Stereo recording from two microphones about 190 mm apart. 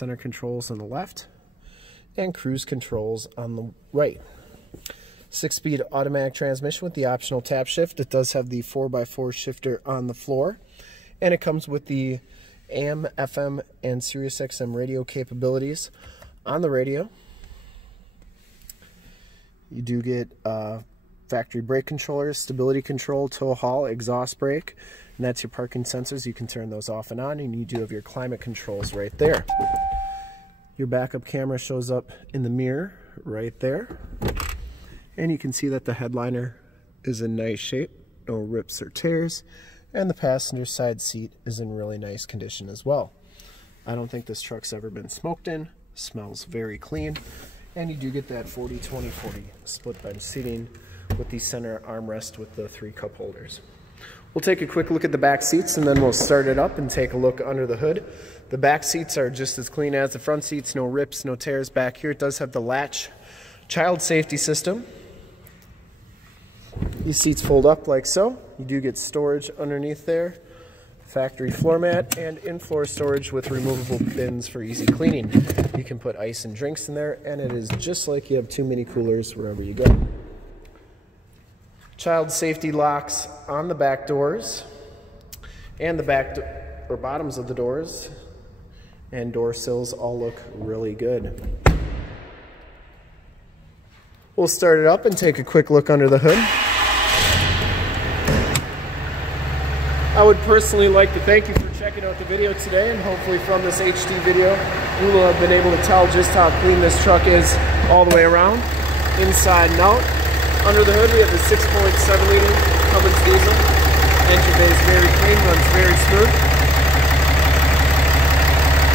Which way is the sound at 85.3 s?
Centre (ahead or behind).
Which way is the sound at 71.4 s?
15° right (ahead or behind).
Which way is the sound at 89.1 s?
10° right (ahead or behind).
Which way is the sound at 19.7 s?
20° right (ahead or behind).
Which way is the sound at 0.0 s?
10° right (ahead or behind).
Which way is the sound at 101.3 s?
45° right (ahead or behind).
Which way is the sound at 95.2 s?
20° left (ahead or behind).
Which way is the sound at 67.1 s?
25° right (ahead or behind).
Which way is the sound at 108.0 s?
50° right (ahead or behind).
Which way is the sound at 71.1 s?
15° right (ahead or behind).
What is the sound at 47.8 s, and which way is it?
Speech, 20° right (ahead or behind).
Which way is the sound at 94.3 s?
15° left (ahead or behind).